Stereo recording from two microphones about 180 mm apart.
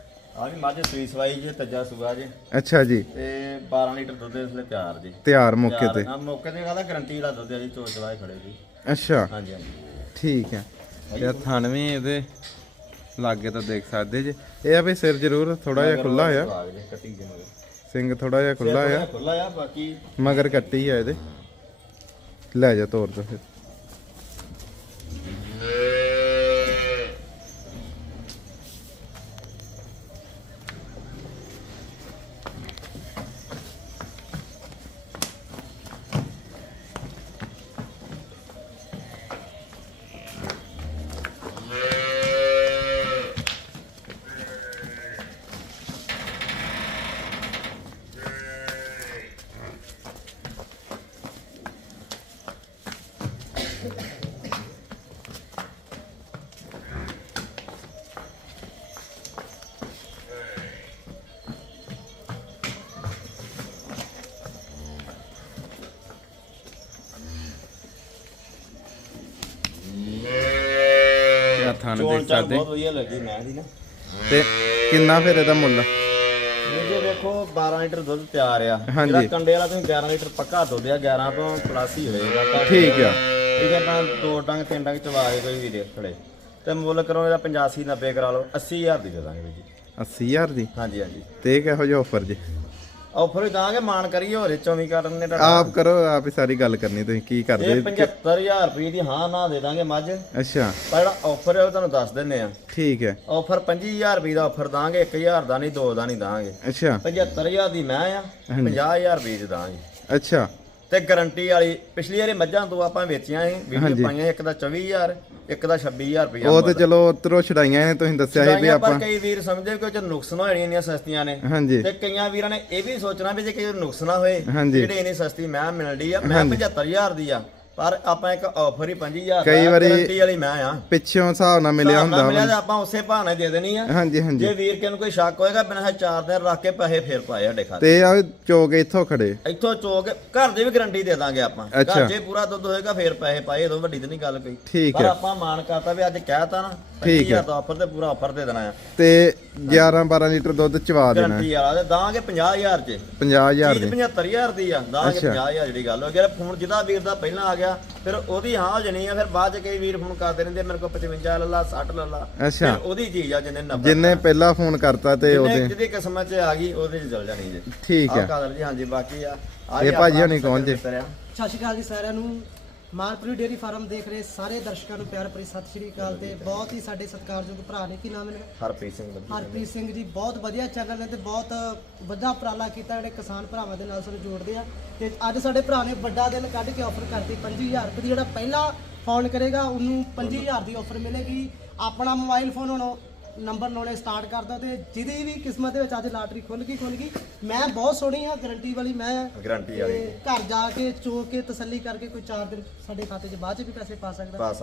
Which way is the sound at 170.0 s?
20° left (ahead or behind).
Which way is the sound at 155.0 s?
20° left (ahead or behind).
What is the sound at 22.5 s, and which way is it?
Speech, 20° left (ahead or behind).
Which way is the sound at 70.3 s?
50° left (ahead or behind).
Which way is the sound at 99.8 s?
15° left (ahead or behind).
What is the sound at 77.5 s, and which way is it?
Speech, 35° left (ahead or behind).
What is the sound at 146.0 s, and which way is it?
A man's voice, 5° left (ahead or behind).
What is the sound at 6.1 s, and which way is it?
A man's voice, 5° left (ahead or behind).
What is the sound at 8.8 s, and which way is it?
A man's voice, 15° left (ahead or behind).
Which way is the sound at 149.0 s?
15° left (ahead or behind).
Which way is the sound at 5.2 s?
15° left (ahead or behind).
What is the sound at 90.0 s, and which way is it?
Speech, 15° left (ahead or behind).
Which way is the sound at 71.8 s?
5° left (ahead or behind).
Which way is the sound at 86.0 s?
15° left (ahead or behind).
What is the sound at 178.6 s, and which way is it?
Speech, centre (ahead or behind).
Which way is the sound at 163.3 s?
Centre (ahead or behind).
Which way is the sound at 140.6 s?
Centre (ahead or behind).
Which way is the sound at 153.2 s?
20° left (ahead or behind).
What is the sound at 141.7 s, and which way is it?
A man's voice, 15° left (ahead or behind).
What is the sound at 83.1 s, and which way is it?
Speech, 35° left (ahead or behind).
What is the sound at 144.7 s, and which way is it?
A man's voice, 15° left (ahead or behind).